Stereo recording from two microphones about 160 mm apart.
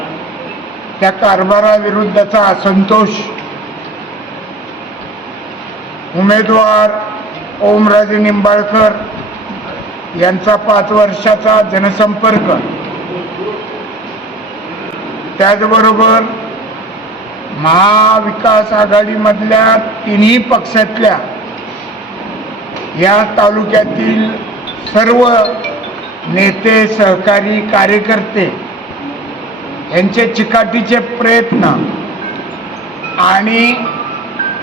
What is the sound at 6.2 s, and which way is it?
A man's voice, 35° left (ahead or behind).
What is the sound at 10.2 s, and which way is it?
A man's voice, 30° left (ahead or behind).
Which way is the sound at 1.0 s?
30° left (ahead or behind).